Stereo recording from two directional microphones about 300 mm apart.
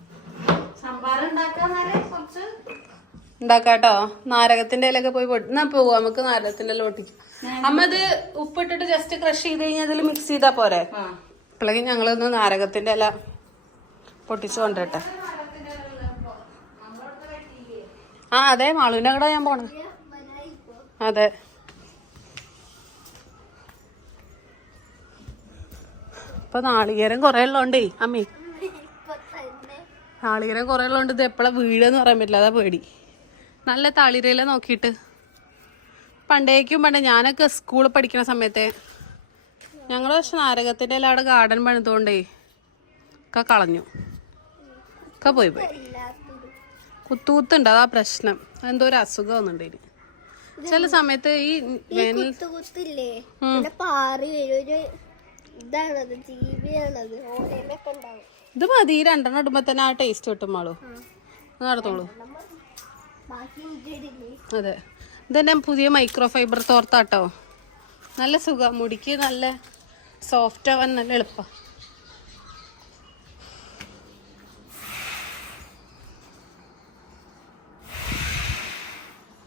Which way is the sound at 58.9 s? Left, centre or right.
Left.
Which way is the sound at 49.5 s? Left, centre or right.
Left.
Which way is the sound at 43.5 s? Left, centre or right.
Left.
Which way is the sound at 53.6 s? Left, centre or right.
Centre.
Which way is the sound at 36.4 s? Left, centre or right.
Left.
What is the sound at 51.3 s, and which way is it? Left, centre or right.
A woman's voice, left.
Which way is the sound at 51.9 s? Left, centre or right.
Left.